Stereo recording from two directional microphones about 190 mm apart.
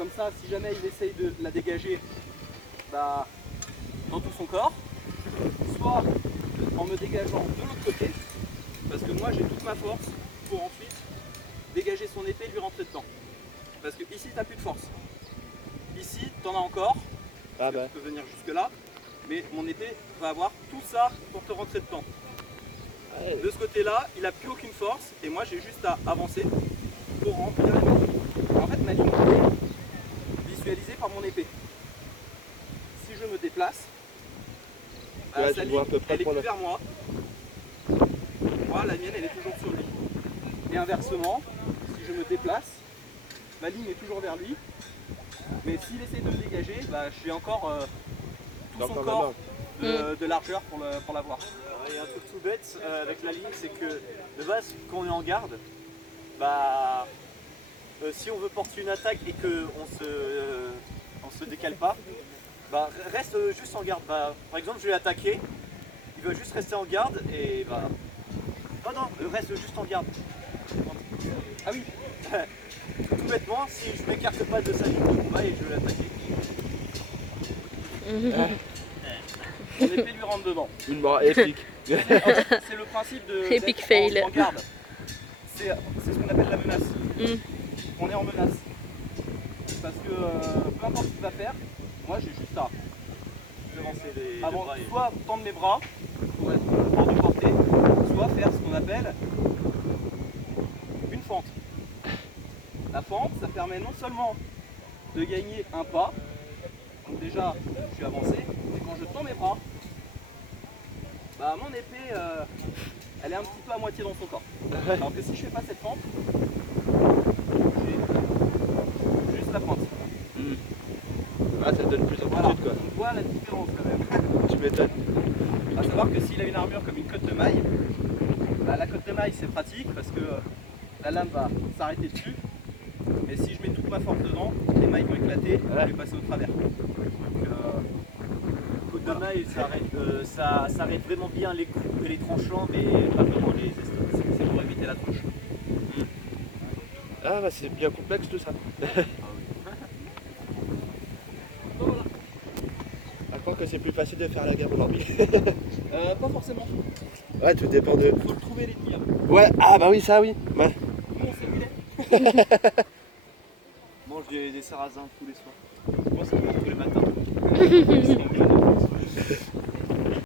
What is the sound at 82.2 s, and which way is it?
Speech, centre (ahead or behind).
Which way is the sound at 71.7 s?
5° left (ahead or behind).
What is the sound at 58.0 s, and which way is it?
Speech, 15° right (ahead or behind).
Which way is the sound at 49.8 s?
Centre (ahead or behind).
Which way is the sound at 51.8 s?
30° right (ahead or behind).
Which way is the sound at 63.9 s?
15° right (ahead or behind).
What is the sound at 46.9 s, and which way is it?
Speech, 5° right (ahead or behind).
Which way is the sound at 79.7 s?
5° right (ahead or behind).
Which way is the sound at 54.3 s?
15° right (ahead or behind).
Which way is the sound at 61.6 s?
10° right (ahead or behind).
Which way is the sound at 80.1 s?
5° left (ahead or behind).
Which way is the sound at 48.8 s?
35° right (ahead or behind).